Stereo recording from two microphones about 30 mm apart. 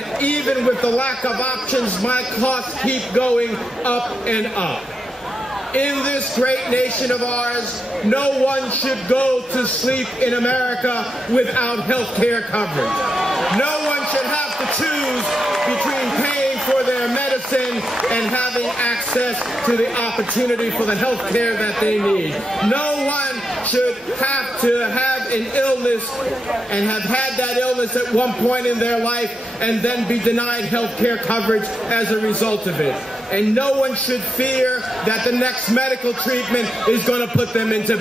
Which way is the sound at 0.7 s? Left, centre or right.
Left.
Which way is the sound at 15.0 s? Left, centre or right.
Centre.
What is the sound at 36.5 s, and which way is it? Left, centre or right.
A man's voice, left.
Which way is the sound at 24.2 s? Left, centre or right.
Left.